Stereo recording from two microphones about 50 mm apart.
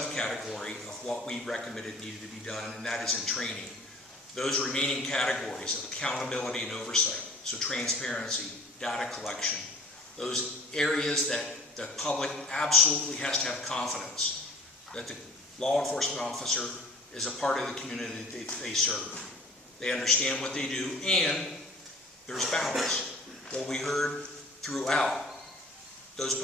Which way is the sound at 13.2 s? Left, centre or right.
Centre.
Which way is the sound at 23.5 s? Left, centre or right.
Centre.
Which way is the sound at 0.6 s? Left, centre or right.
Centre.